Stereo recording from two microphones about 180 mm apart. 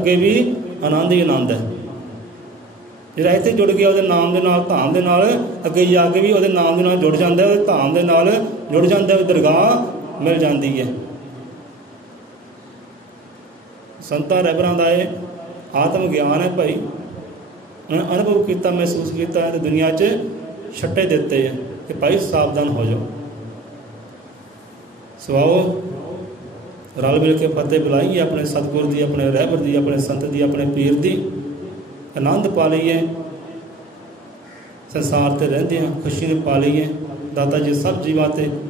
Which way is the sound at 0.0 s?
50° right (ahead or behind).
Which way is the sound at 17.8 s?
55° right (ahead or behind).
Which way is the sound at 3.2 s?
55° right (ahead or behind).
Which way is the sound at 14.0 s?
55° right (ahead or behind).